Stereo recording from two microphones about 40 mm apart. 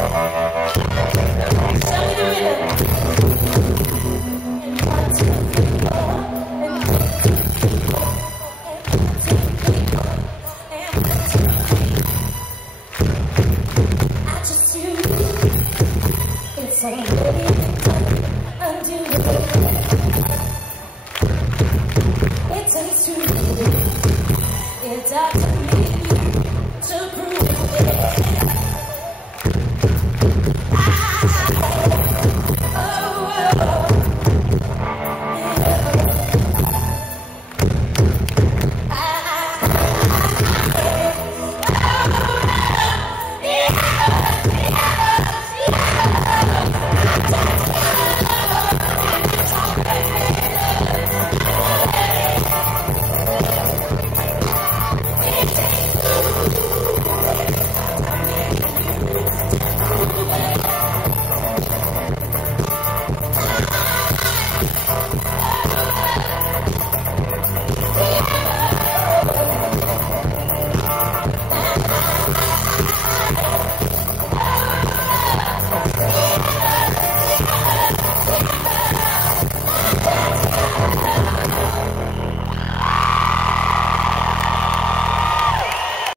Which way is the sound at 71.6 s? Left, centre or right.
Right.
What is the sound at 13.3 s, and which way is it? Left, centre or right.
Music, right.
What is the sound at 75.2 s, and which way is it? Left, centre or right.
Music, centre.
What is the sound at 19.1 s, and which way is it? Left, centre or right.
Music, right.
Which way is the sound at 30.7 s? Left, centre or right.
Right.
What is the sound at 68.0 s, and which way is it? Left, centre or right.
Music, right.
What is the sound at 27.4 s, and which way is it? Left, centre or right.
Music, right.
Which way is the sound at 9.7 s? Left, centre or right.
Right.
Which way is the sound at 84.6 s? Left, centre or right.
Centre.